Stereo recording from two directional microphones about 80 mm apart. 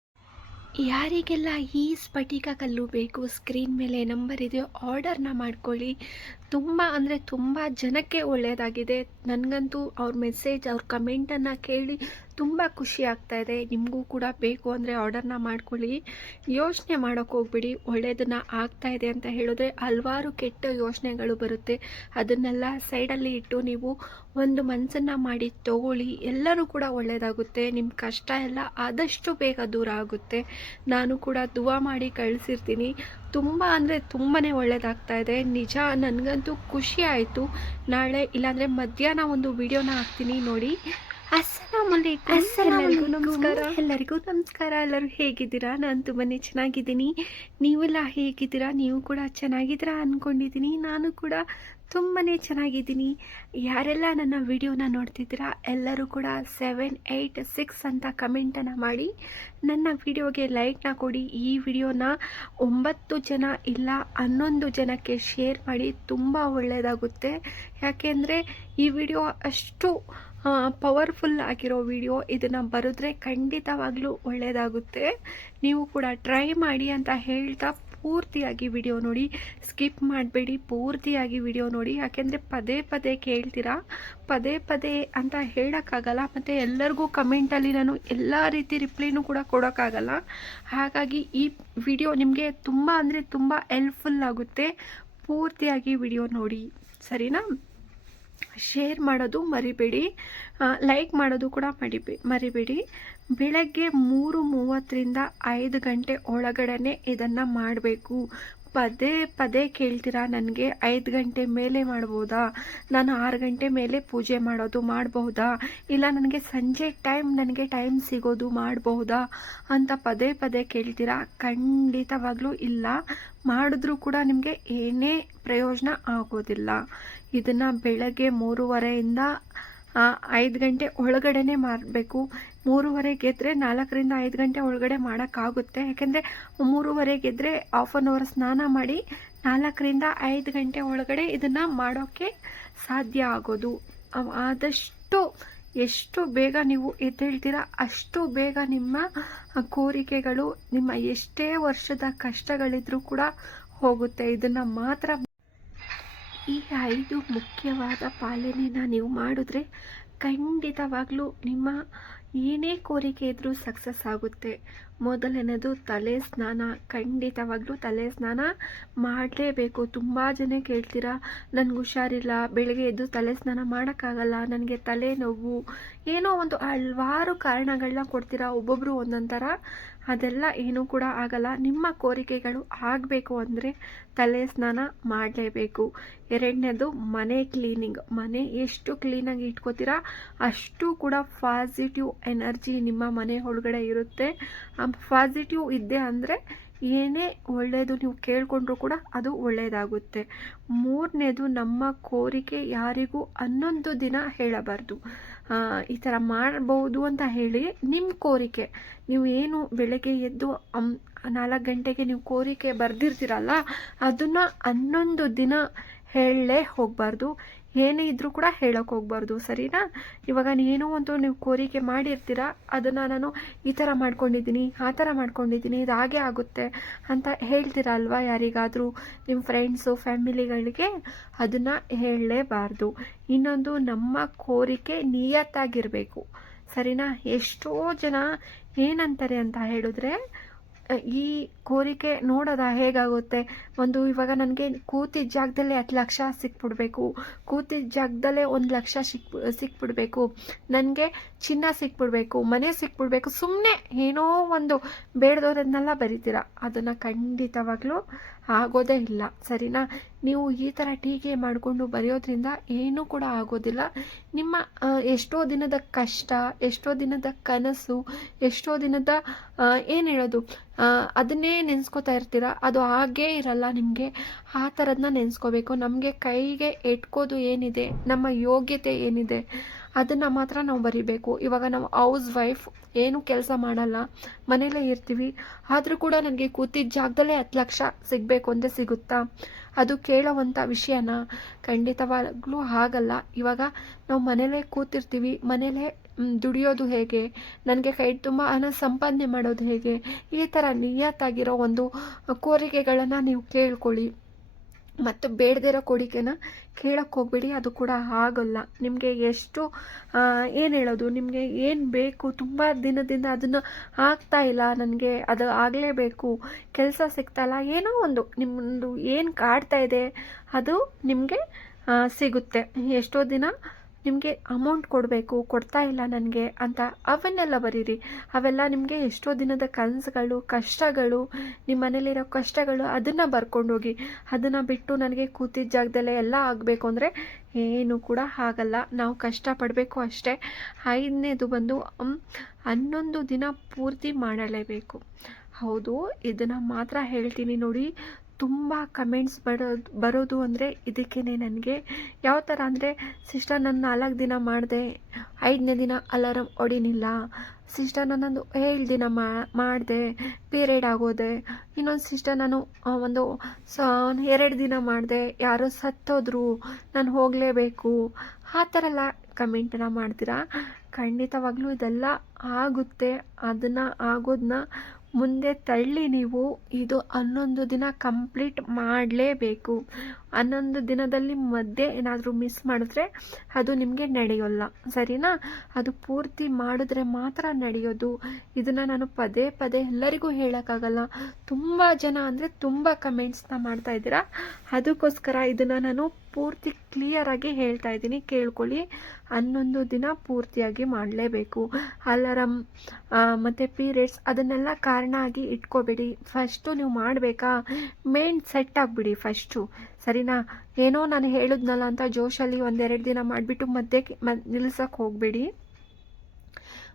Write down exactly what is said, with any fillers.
ಯಾರಿಗೆಲ್ಲ ಈ ಸ್ಫಟಿಕ ಕಲ್ಲು ಬೇಕು, ಸ್ಕ್ರೀನ್ ಮೇಲೆ ನಂಬರ್ ಇದೆಯೋ ಆರ್ಡರ್ನ ಮಾಡ್ಕೊಳ್ಳಿ. ತುಂಬ ಅಂದರೆ ತುಂಬ ಜನಕ್ಕೆ ಒಳ್ಳೆಯದಾಗಿದೆ. ನನಗಂತೂ ಅವ್ರ ಮೆಸೇಜ್, ಅವ್ರ ಕಮೆಂಟನ್ನು ಕೇಳಿ ತುಂಬ ಖುಷಿ ಆಗ್ತಾಯಿದೆ. ನಿಮಗೂ ಕೂಡ ಬೇಕು ಅಂದರೆ ಆರ್ಡರ್ನ ಮಾಡ್ಕೊಳ್ಳಿ. ಯೋಚನೆ ಮಾಡೋಕ್ಕೆ ಹೋಗ್ಬಿಡಿ. ಒಳ್ಳೆಯದನ್ನು ಆಗ್ತಾಯಿದೆ ಅಂತ ಹೇಳಿದ್ರೆ ಹಲವಾರು ಕೆಟ್ಟ ಯೋಚನೆಗಳು ಬರುತ್ತೆ. ಅದನ್ನೆಲ್ಲ ಸೈಡಲ್ಲಿ ಇಟ್ಟು ನೀವು ಒಂದು ಮನಸ್ಸನ್ನು ಮಾಡಿ ತಗೊಳ್ಳಿ. ಎಲ್ಲರೂ ಕೂಡ ಒಳ್ಳೆಯದಾಗುತ್ತೆ. ನಿಮ್ಮ ಕಷ್ಟ ಎಲ್ಲ ಆದಷ್ಟು ಬೇಗ ದೂರ ಆಗುತ್ತೆ. ನಾನು ಕೂಡ ದುವಾ ಮಾಡಿ ಕಳಿಸಿರ್ತೀನಿ. ತುಂಬ ಅಂದರೆ ತುಂಬಾ ಒಳ್ಳೆಯದಾಗ್ತಾ ಇದೆ. ನಿಜ ನನಗಂತೂ ಖುಷಿ ಆಯಿತು. ನಾಳೆ ಇಲ್ಲಾಂದರೆ ಮಧ್ಯಾಹ್ನ ಒಂದು ವಿಡಿಯೋನ ಹಾಕ್ತೀನಿ ನೋಡಿ. ಅಸ್ಸಲಾಮು ಅಲೈಕುಂ. ಎಲ್ಲರಿಗೂ ನಮಸ್ಕಾರ. ಎಲ್ಲರಿಗೂ ನಮಸ್ಕಾರ. ಎಲ್ಲರೂ ಹೇಗಿದ್ದೀರಾ? ನಾನು ತುಂಬಾ ಚೆನ್ನಾಗಿದ್ದೀನಿ. ನೀವೆಲ್ಲ ಹೇಗಿದ್ದೀರಾ? ನೀವು ಕೂಡ ಚೆನ್ನಾಗಿದ್ದೀರಾ ಅಂದ್ಕೊಂಡಿದ್ದೀನಿ. ನಾನು ಕೂಡ ತುಂಬಾ ಚೆನ್ನಾಗಿದ್ದೀನಿ. ಯಾರೆಲ್ಲ ನನ್ನ ವಿಡಿಯೋನ ನೋಡ್ತಿದ್ದೀರಾ ಎಲ್ಲರೂ ಕೂಡ ಸೆವೆನ್ ಏಯ್ಟ್ ಸಿಕ್ಸ್ ಅಂತ ಕಮೆಂಟನ್ನು ಮಾಡಿ ನನ್ನ ವಿಡಿಯೋಗೆ ಲೈಕ್ನ ಕೊಡಿ. ಈ ವಿಡಿಯೋನ ಒಂಬತ್ತು ಜನ ಇಲ್ಲ ಹನ್ನೊಂದು ಜನಕ್ಕೆ ಶೇರ್ ಮಾಡಿ. ತುಂಬ ಒಳ್ಳೆಯದಾಗುತ್ತೆ. ಯಾಕೆಂದರೆ ಈ ವಿಡಿಯೋ ಅಷ್ಟು ಪವರ್ಫುಲ್ ಆಗಿರೋ ವಿಡಿಯೋ. ಇದನ್ನು ಬರೆದ್ರೆ ಖಂಡಿತವಾಗ್ಲೂ ಒಳ್ಳೆಯದಾಗುತ್ತೆ. ನೀವು ಕೂಡ ಟ್ರೈ ಮಾಡಿ ಅಂತ ಹೇಳ್ತಾ ಪೂರ್ತಿಯಾಗಿ ವಿಡಿಯೋ ನೋಡಿ, ಸ್ಕಿಪ್ ಮಾಡಬೇಡಿ. ಪೂರ್ತಿಯಾಗಿ ವಿಡಿಯೋ ನೋಡಿ. ಯಾಕೆಂದರೆ ಪದೇ ಪದೇ ಕೇಳ್ತೀರಾ. ಪದೇ ಪದೇ ಅಂತ ಹೇಳೋಕ್ಕಾಗಲ್ಲ. ಮತ್ತು ಎಲ್ಲರಿಗೂ ಕಮೆಂಟಲ್ಲಿ ನಾನು ಎಲ್ಲ ರೀತಿ ರಿಪ್ಲೈನೂ ಕೂಡ ಕೊಡೋಕ್ಕಾಗಲ್ಲ. ಹಾಗಾಗಿ ಈ ವಿಡಿಯೋ ನಿಮಗೆ ತುಂಬ ಅಂದರೆ ತುಂಬ ಹೆಲ್ಪ್ಫುಲ್ ಆಗುತ್ತೆ. ಪೂರ್ತಿಯಾಗಿ ವಿಡಿಯೋ ನೋಡಿ, ಸರಿನಾ? ಶೇರ್ ಮಾಡೋದು ಮರಿಬೇಡಿ, ಲೈಕ್ ಮಾಡೋದು ಕೂಡ ಮರಿಬೇ ಮರಿಬೇಡಿ ಬೆಳಗ್ಗೆ ಮೂರು ಮೂವತ್ತರಿಂದ ಐದು ಗಂಟೆ ಒಳಗಡೆ ಇದನ್ನು ಮಾಡಬೇಕು. ಪದೇ ಪದೇ ಕೇಳ್ತೀರಾ ನನಗೆ ಐದು ಗಂಟೆ ಮೇಲೆ ಮಾಡ್ಬೋದಾ, ನಾನು ಆರು ಗಂಟೆ ಮೇಲೆ ಪೂಜೆ ಮಾಡೋದು ಮಾಡಬಹುದಾ, ಇಲ್ಲ ನನಗೆ ಸಂಜೆ ಟೈಮ್ ನನಗೆ ಟೈಮ್ ಸಿಗೋದು ಮಾಡಬಹುದಾ ಅಂತ ಪದೇ ಪದೇ ಕೇಳ್ತೀರಾ. ಖಂಡಿತವಾಗ್ಲೂ ಇಲ್ಲ. ಮಾಡಿದ್ರೂ ಕೂಡ ನಿಮಗೆ ಏನೇ ಪ್ರಯೋಜನ ಆಗೋದಿಲ್ಲ. ಇದನ್ನು ಬೆಳಗ್ಗೆ ಮೂರುವರೆಯಿಂದ ಐದು ಗಂಟೆ ಒಳಗಡೆ ಮಾಡಬೇಕು. ಮೂರುವರೆಗೆ ಎದ್ದರೆ ನಾಲ್ಕರಿಂದ ಐದು ಗಂಟೆ ಒಳಗಡೆ ಮಾಡೋಕ್ಕಾಗುತ್ತೆ. ಯಾಕೆಂದರೆ ಮೂರುವರೆಗೆ ಎದ್ದರೆ ಹಾಫ್ ಆನ್ ಅವರ್ ಸ್ನಾನ ಮಾಡಿ ನಾಲ್ಕರಿಂದ ಐದು ಗಂಟೆ ಒಳಗಡೆ ಇದನ್ನು ಮಾಡೋಕ್ಕೆ ಸಾಧ್ಯ ಆಗೋದು. ಆದಷ್ಟು ಎಷ್ಟು ಬೇಗ ನೀವು ಎದ್ದೇಳ್ತೀರ ಅಷ್ಟು ಬೇಗ ನಿಮ್ಮ ಕೋರಿಕೆಗಳು, ನಿಮ್ಮ ಎಷ್ಟೇ ವರ್ಷದ ಕಷ್ಟಗಳಿದ್ರೂ ಕೂಡ ಹೋಗುತ್ತೆ. ಇದನ್ನು ಮಾತ್ರ ಈ ಐದು ಮುಖ್ಯವಾದ ಪಾಲನೆಯನ್ನು ನೀವು ಮಾಡಿದ್ರೆ ಖಂಡಿತವಾಗ್ಲೂ ನಿಮ್ಮ ಏನೇ ಕೋರಿಕೆ ಇದ್ರೂ ಸಕ್ಸಸ್ ಆಗುತ್ತೆ. ಮೊದಲನೇದು ತಲೆ ಸ್ನಾನ. ಖಂಡಿತವಾಗ್ಲೂ ತಲೆ ಸ್ನಾನ ಮಾಡಲೇಬೇಕು. ತುಂಬ ಜನ ಕೇಳ್ತೀರಾ ನನಗೆ ಹುಷಾರಿಲ್ಲ, ಬೆಳಗ್ಗೆ ಎದ್ದು ತಲೆ ಸ್ನಾನ ಮಾಡೋಕ್ಕಾಗಲ್ಲ, ನನಗೆ ತಲೆನೋವು, ಏನೋ ಒಂದು ಹಲವಾರು ಕಾರಣಗಳನ್ನ ಕೊಡ್ತೀರಾ. ಒಬ್ಬೊಬ್ಬರು ಒಂದೊಂಥರ. ಅದೆಲ್ಲ ಏನೂ ಕೂಡ ಆಗಲ್ಲ. ನಿಮ್ಮ ಕೋರಿಕೆಗಳು ಆಗಬೇಕು ಅಂದರೆ ತಲೆ ಸ್ನಾನ ಮಾಡಲೇಬೇಕು. ಎರಡನೇದು ಮನೆ ಕ್ಲೀನಿಂಗ್. ಮನೆ ಎಷ್ಟು ಕ್ಲೀನಾಗಿ ಇಟ್ಕೋತೀರಾ ಅಷ್ಟು ಕೂಡ ಪಾಸಿಟಿವ್ ಎನರ್ಜಿ ನಿಮ್ಮ ಮನೆ ಒಳಗಡೆ ಇರುತ್ತೆ. ಪಾಸಿಟಿವ್ ಇದ್ದೆ ಅಂದರೆ ಏನೇ ಒಳ್ಳೆಯದು ನೀವು ಕೇಳಿಕೊಂಡ್ರೂ ಕೂಡ ಅದು ಒಳ್ಳೆಯದಾಗುತ್ತೆ. ಮೂರನೇದು ನಮ್ಮ ಕೋರಿಕೆ ಯಾರಿಗೂ ಹನ್ನೊಂದು ದಿನ ಹೇಳಬಾರ್ದು. ಈ ಥರ ಮಾಡ್ಬೋದು ಅಂತ ಹೇಳಿ ನಿಮ್ಮ ಕೋರಿಕೆ ನೀವು ಏನು ಬೆಳಗ್ಗೆ ಎದ್ದು ಅಮ್ ನಾಲ್ಕು ಗಂಟೆಗೆ ನೀವು ಕೋರಿಕೆ ಬರೆದಿರ್ತೀರಲ್ಲ, ಅದನ್ನು ಹನ್ನೊಂದು ದಿನ ಹೇಳಲೇ ಹೋಗಬಾರ್ದು, ಏನೇ ಇದ್ದರೂ ಕೂಡ ಹೇಳೋಕ್ಕೆ ಹೋಗಬಾರ್ದು, ಸರಿನಾ? ಇವಾಗ ಏನೋ ಒಂದು ನೀವು ಕೋರಿಕೆ ಮಾಡಿರ್ತೀರ, ಅದನ್ನು ನಾನು ಈ ಥರ ಮಾಡ್ಕೊಂಡಿದ್ದೀನಿ, ಆ ಥರ ಮಾಡ್ಕೊಂಡಿದ್ದೀನಿ, ಇದು ಹಾಗೆ ಆಗುತ್ತೆ ಅಂತ ಹೇಳ್ತೀರಲ್ವ ಯಾರಿಗಾದರೂ, ನಿಮ್ಮ ಫ್ರೆಂಡ್ಸು ಫ್ಯಾಮಿಲಿಗಳಿಗೆ, ಅದನ್ನು ಹೇಳಲೇಬಾರ್ದು. ಇನ್ನೊಂದು, ನಮ್ಮ ಕೋರಿಕೆ ನಿಯತ್ತಾಗಿರಬೇಕು, ಸರಿನಾ? ಎಷ್ಟೋ ಜನ ಏನಂತಾರೆ ಅಂತ ಹೇಳಿದ್ರೆ, ಈ ಕೋರಿಕೆ ನೋಡೋದ ಹೇಗಾಗುತ್ತೆ, ಒಂದು ಇವಾಗ ನನಗೆ ಕೂತಿದ್ದ ಜಾಗದಲ್ಲೇ ಹತ್ತು ಲಕ್ಷ ಸಿಕ್ಬಿಡ್ಬೇಕು, ಕೂತಿದ್ದ ಜಾಗದಲ್ಲೇ ಒಂದು ಲಕ್ಷ ಸಿಕ್ ಸಿಕ್ಬಿಡ್ಬೇಕು ನನಗೆ ಚಿನ್ನ ಸಿಕ್ಬಿಡ್ಬೇಕು, ಮನೆ ಸಿಕ್ಬಿಡ್ಬೇಕು, ಸುಮ್ಮನೆ ಏನೋ ಒಂದು ಬೇಡದವ್ರನ್ನೆಲ್ಲ ಬರೀತೀರ. ಅದನ್ನು ಖಂಡಿತವಾಗ್ಲೂ ಆಗೋದೇ ಇಲ್ಲ, ಸರಿನಾ? ನೀವು ಈ ಥರ ಟೀಕೆ ಮಾಡಿಕೊಂಡು ಬರೆಯೋದ್ರಿಂದ ಏನೂ ಕೂಡ ಆಗೋದಿಲ್ಲ. ನಿಮ್ಮ ಎಷ್ಟೋ ದಿನದ ಕಷ್ಟ, ಎಷ್ಟೋ ದಿನದ ಕನಸು, ಎಷ್ಟೋ ದಿನದ ಏನು ಹೇಳೋದು, ಅದನ್ನೇ ನೆನೆಸ್ಕೋತಾ ಇರ್ತೀರ, ಅದು ಹಾಗೇ ಇರಲ್ಲ. ನಿಮಗೆ ಆ ಥರದನ್ನ ನೆನೆಸ್ಕೋಬೇಕು. ನಮಗೆ ಕೈಗೆ ಎಟ್ಕೋದು ಏನಿದೆ, ನಮ್ಮ ಯೋಗ್ಯತೆ ಏನಿದೆ, ಅದನ್ನು ಮಾತ್ರ ನಾವು ಬರಿಬೇಕು. ಇವಾಗ ನಾವು ಹೌಸ್ ವೈಫ್, ಏನು ಕೆಲಸ ಮಾಡಲ್ಲ, ಮನೇಲೇ ಇರ್ತೀವಿ, ಆದರೂ ಕೂಡ ನನಗೆ ಕೂತಿದ್ದ ಜಾಗದಲ್ಲೇ ಹತ್ತು ಲಕ್ಷ ಸಿಗಬೇಕು ಅಂದರೆ ಸಿಗುತ್ತಾ? ಅದು ಕೇಳೋವಂಥ ವಿಷಯನ? ಖಂಡಿತವಾಗ್ಲೂ ಆಗಲ್ಲ. ಇವಾಗ ನಾವು ಮನೇಲೇ ಕೂತಿರ್ತೀವಿ, ಮನೇಲೇ ದುಡಿಯೋದು ಹೇಗೆ, ನನಗೆ ಕೈ ತುಂಬ ಹಣ ಸಂಪಾದನೆ ಮಾಡೋದು ಹೇಗೆ, ಈ ಥರ ನಿಯತ್ತಾಗಿರೋ ಒಂದು ಕೋರಿಕೆಗಳನ್ನು ನೀವು ಕೇಳ್ಕೊಳ್ಳಿ. ಮತ್ತು ಬೇಡದಿರೋ ಕೋರಿಕೆನ ಕೇಳಕ್ಕೆ ಹೋಗ್ಬೇಡಿ, ಅದು ಕೂಡ ಆಗೋಲ್ಲ. ನಿಮಗೆ ಎಷ್ಟು ಏನು ಹೇಳೋದು, ನಿಮಗೆ ಏನು ಬೇಕು, ತುಂಬ ದಿನದಿಂದ ಅದನ್ನು ಆಗ್ತಾ ಇಲ್ಲ, ನನಗೆ ಅದು ಆಗಲೇಬೇಕು, ಕೆಲಸ ಸಿಗ್ತಾಯಿಲ್ಲ, ಏನೋ ಒಂದು ನಿಮ್ಮದು ಏನು ಕಾಡ್ತಾ ಇದೆ ಅದು ನಿಮಗೆ ಸಿಗುತ್ತೆ. ಎಷ್ಟೋ ದಿನ ನಿಮಗೆ ಅಮೌಂಟ್ ಕೊಡಬೇಕು, ಕೊಡ್ತಾ ಇಲ್ಲ ನನಗೆ ಅಂತ ಅವನ್ನೆಲ್ಲ ಬರೀರಿ. ಅವೆಲ್ಲ ನಿಮಗೆ ಎಷ್ಟೋ ದಿನದ ಕನಸುಗಳು, ಕಷ್ಟಗಳು, ನಿಮ್ಮ ಮನೇಲಿರೋ ಕಷ್ಟಗಳು, ಅದನ್ನು ಬರ್ಕೊಂಡೋಗಿ. ಅದನ್ನು ಬಿಟ್ಟು ನನಗೆ ಕೂತಿದ್ದ ಜಾಗದಲ್ಲೇ ಎಲ್ಲ ಆಗಬೇಕು ಅಂದರೆ ಏನು ಕೂಡ ಆಗಲ್ಲ. ನಾವು ಕಷ್ಟಪಡಬೇಕು ಅಷ್ಟೇ. ಐದನೇದು ಬಂದು ಹನ್ನೊಂದು ದಿನ ಪೂರ್ತಿ ಮಾಡಲೇಬೇಕು. ಹೌದು, ಇದನ್ನು ಮಾತ್ರ ಹೇಳ್ತೀನಿ ನೋಡಿ. ತುಂಬ ಕಮೆಂಟ್ಸ್ ಬರೋದು ಬರೋದು ಅಂದರೆ ಇದಕ್ಕೇ ನನಗೆ. ಯಾವ ಥರ ಅಂದರೆ, ಸಿಸ್ಟರ್ ನಾನು ನಾಲ್ಕು ದಿನ ಮಾಡಿದೆ, ಐದನೇ ದಿನ ಅಲಾರಮ್ ಹೊಡಿನಿಲ್ಲ, ಸಿಸ್ಟರ್ ನಾನೊಂದು ಏಳು ದಿನ ಮಾಡಿದೆ, ಪೀರಿಯಡ್ ಆಗೋದೆ, ಇನ್ನೊಂದು ಸಿಸ್ಟರ್ ನಾನು ಒಂದು ಸ ಎರಡು ದಿನ ಮಾಡಿದೆ, ಯಾರೋ ಸತ್ತೋದ್ರು, ನಾನು ಹೋಗಲೇಬೇಕು, ಆ ಥರ ಎಲ್ಲ ಕಮೆಂಟನ್ನು ಮಾಡ್ತೀರಾ. ಖಂಡಿತವಾಗ್ಲೂ ಇದೆಲ್ಲ ಆಗುತ್ತೆ. ಅದನ್ನು ಆಗೋದನ್ನ ಮುಂದೆ ತಳ್ಳಿ ನೀವು ಇದು ಹನ್ನೊಂದು ದಿನ ಕಂಪ್ಲೀಟ್ ಮಾಡಲೇಬೇಕು. ಹನ್ನೊಂದು ದಿನದಲ್ಲಿ ಮಧ್ಯೆ ಏನಾದರೂ ಮಿಸ್ ಮಾಡಿದ್ರೆ ಅದು ನಿಮಗೆ ನಡೆಯೋಲ್ಲ, ಸರಿನಾ? ಅದು ಪೂರ್ತಿ ಮಾಡಿದ್ರೆ ಮಾತ್ರ ನಡೆಯೋದು. ಇದನ್ನು ನಾನು ಪದೇ ಪದೇ ಎಲ್ಲರಿಗೂ ಹೇಳೋಕ್ಕಾಗಲ್ಲ. ತುಂಬ ಜನ ಅಂದರೆ ತುಂಬ ಕಮೆಂಟ್ಸ್ನ ಮಾಡ್ತಾ ಇದ್ದೀರಾ, ಅದಕ್ಕೋಸ್ಕರ ಇದನ್ನು ನಾನು ಪೂರ್ತಿ ಕ್ಲಿಯರಾಗಿ ಹೇಳ್ತಾ ಇದ್ದೀನಿ, ಕೇಳ್ಕೊಳ್ಳಿ. ಹನ್ನೊಂದು ದಿನ ಪೂರ್ತಿಯಾಗಿ ಮಾಡಲೇಬೇಕು. ಅಲಾರಮ್ ಮತ್ತು ಪೀರಿಯಡ್ಸ್ ಅದನ್ನೆಲ್ಲ ಕಾರಣ ಆಗಿ ಇಟ್ಕೋಬೇಡಿ. ಫಸ್ಟು ನೀವು ಮಾಡಬೇಕಾ, ಮೈಂಡ್ ಸೆಟ್ ಆಗಿಬಿಡಿ ಫಸ್ಟು, ಸರಿನಾ? ಏನೋ ನಾನು ಹೇಳಿದ್ನಲ್ಲ ಅಂತ ಜೋಶಲ್ಲಿ ಒಂದೆರಡು ದಿನ ಮಾಡಿಬಿಟ್ಟು ಮಧ್ಯೆ ಮ ನಿಲ್ಸೋಕ್ಕೆ ಹೋಗಬೇಡಿ.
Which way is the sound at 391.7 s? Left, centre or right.
Left.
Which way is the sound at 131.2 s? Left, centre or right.
Left.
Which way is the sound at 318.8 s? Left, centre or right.
Left.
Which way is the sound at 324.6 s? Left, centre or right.
Left.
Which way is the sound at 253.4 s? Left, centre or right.
Left.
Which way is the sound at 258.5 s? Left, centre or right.
Left.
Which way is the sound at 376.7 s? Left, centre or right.
Left.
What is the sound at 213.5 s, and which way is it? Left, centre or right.
A woman's voice, centre.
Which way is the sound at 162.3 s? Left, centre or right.
Centre.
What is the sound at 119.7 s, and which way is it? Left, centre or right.
Speech, left.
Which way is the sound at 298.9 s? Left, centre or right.
Left.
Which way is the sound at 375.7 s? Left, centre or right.
Centre.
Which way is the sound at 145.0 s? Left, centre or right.
Left.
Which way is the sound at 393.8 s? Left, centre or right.
Left.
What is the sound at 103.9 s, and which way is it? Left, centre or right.
Speech, left.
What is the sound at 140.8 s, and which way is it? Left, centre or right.
Speech, centre.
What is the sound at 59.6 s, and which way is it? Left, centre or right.
Speech, left.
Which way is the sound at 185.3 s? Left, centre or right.
Left.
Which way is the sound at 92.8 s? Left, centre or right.
Left.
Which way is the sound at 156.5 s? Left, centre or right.
Left.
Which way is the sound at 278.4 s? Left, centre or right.
Left.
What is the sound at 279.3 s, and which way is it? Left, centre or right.
A woman's voice, left.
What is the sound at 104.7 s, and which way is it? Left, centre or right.
Speech, centre.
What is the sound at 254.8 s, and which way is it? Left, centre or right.
A woman's voice, left.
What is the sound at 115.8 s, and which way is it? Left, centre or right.
Speech, left.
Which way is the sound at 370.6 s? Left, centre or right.
Left.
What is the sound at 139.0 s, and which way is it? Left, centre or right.
Speech, left.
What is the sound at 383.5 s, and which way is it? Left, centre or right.
A woman's voice, left.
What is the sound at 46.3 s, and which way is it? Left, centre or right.
Speech, centre.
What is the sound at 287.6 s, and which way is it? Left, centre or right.
A woman's voice, left.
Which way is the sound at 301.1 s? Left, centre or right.
Left.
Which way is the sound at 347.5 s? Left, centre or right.
Centre.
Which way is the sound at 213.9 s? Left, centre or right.
Left.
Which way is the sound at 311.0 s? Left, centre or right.
Centre.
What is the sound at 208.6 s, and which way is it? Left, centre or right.
A woman's voice, left.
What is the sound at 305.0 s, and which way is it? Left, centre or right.
Speech, left.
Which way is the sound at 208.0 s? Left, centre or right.
Left.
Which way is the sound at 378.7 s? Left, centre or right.
Centre.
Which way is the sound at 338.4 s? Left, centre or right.
Centre.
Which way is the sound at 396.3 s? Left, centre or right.
Left.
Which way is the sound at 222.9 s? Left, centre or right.
Left.